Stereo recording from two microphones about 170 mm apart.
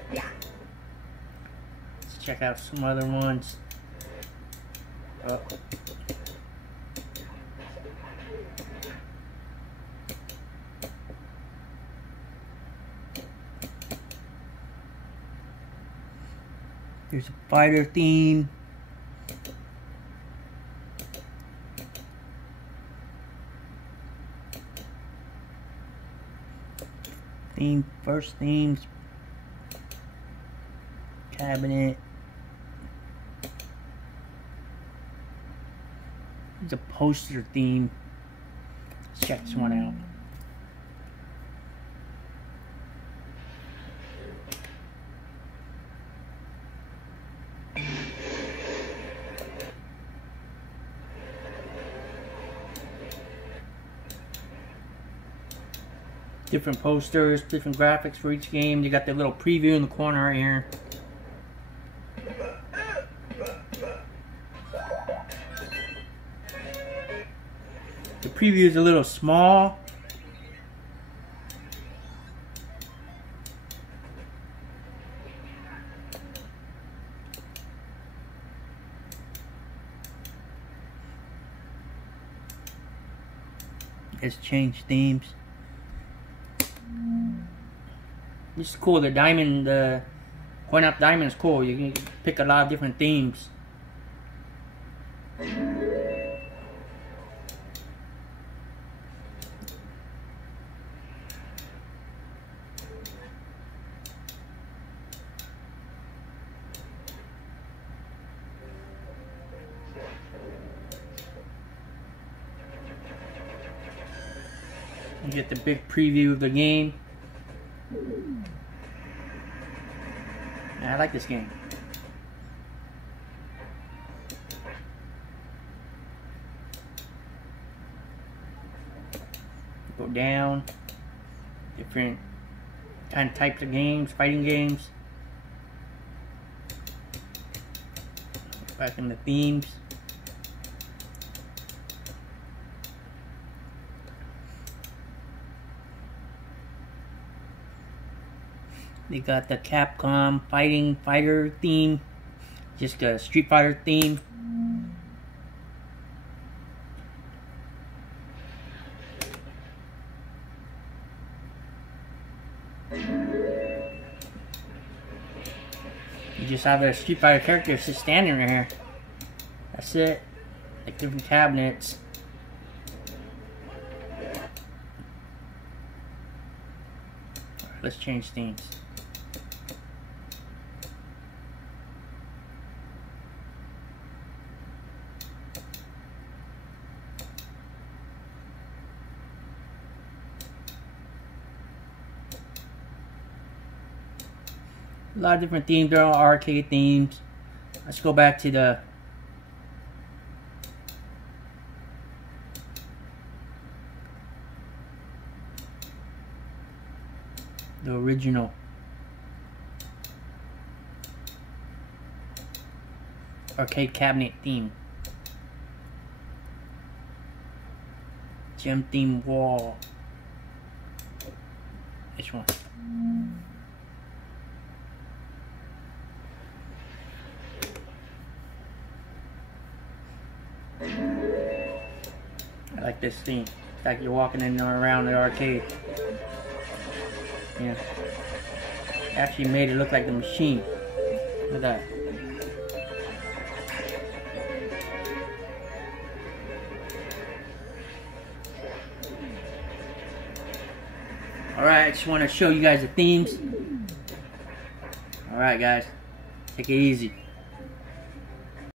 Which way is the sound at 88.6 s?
45° right (ahead or behind).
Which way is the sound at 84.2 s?
55° right (ahead or behind).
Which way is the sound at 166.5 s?
50° right (ahead or behind).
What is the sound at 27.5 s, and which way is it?
Speech, 55° right (ahead or behind).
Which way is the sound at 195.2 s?
50° right (ahead or behind).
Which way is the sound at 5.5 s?
20° right (ahead or behind).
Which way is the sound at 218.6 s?
50° right (ahead or behind).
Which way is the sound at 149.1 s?
45° right (ahead or behind).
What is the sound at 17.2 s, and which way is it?
Speech, 60° right (ahead or behind).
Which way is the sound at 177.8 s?
50° right (ahead or behind).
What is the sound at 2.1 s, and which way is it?
Speech, 45° right (ahead or behind).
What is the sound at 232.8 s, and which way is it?
Speech, 45° right (ahead or behind).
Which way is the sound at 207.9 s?
50° right (ahead or behind).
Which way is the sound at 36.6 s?
60° right (ahead or behind).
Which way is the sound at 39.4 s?
50° right (ahead or behind).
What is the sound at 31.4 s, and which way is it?
Speech, 55° right (ahead or behind).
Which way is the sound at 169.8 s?
45° right (ahead or behind).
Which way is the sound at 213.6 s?
50° right (ahead or behind).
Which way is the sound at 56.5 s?
45° right (ahead or behind).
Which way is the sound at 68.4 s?
50° right (ahead or behind).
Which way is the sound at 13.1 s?
15° right (ahead or behind).